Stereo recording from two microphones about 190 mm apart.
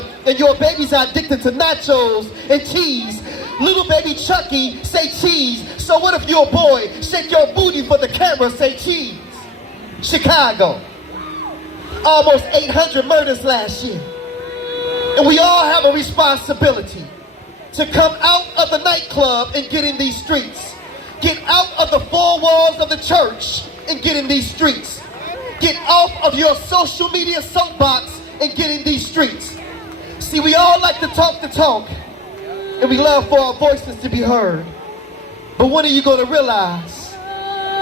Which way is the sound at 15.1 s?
20° right (ahead or behind).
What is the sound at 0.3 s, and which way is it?
Speech, 20° right (ahead or behind).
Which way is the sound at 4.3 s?
20° right (ahead or behind).